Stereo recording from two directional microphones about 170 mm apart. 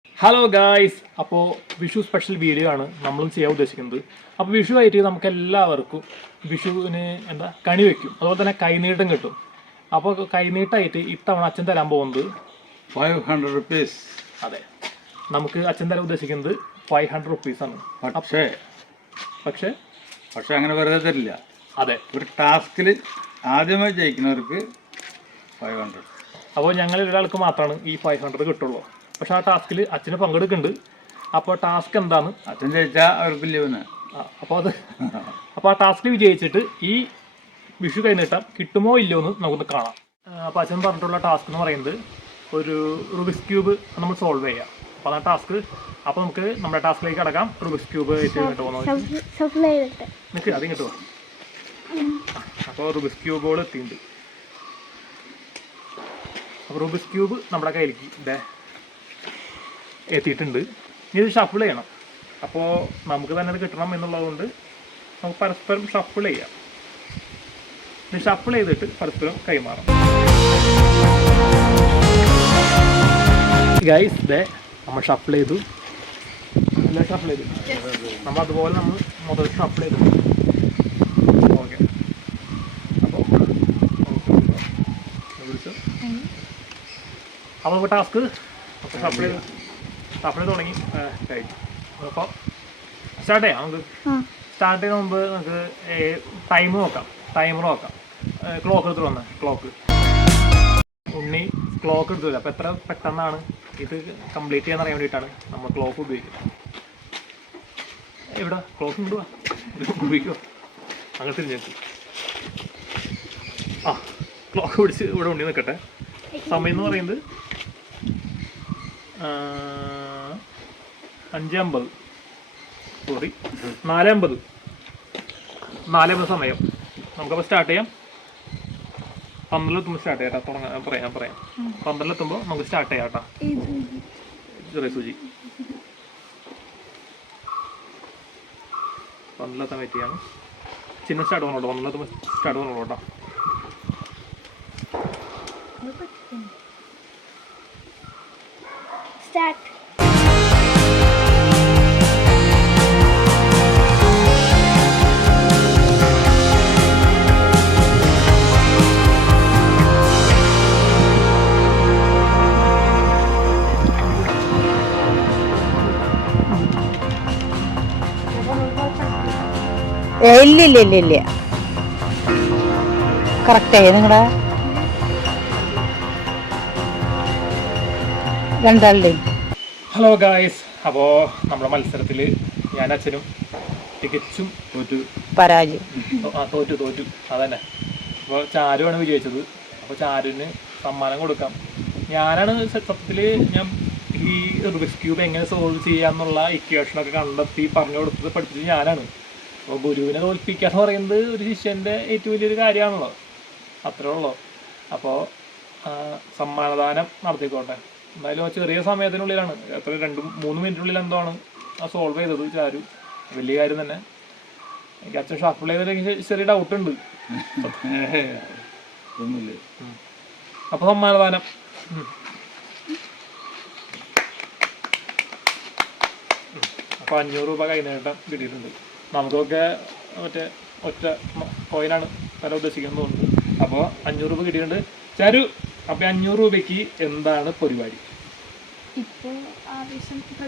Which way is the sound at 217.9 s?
20° right (ahead or behind).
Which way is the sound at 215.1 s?
20° right (ahead or behind).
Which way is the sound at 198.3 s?
20° right (ahead or behind).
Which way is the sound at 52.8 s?
15° right (ahead or behind).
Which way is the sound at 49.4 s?
10° left (ahead or behind).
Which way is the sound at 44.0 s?
15° right (ahead or behind).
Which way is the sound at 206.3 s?
20° right (ahead or behind).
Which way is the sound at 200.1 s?
25° right (ahead or behind).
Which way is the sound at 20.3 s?
20° right (ahead or behind).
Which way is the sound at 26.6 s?
25° right (ahead or behind).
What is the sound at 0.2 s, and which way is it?
Speech, 25° right (ahead or behind).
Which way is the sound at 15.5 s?
25° right (ahead or behind).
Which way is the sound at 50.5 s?
25° right (ahead or behind).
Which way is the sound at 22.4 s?
20° right (ahead or behind).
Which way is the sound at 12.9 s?
20° right (ahead or behind).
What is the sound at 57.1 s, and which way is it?
Speech, 15° right (ahead or behind).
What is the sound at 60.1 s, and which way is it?
Speech, 15° right (ahead or behind).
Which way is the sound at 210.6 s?
20° right (ahead or behind).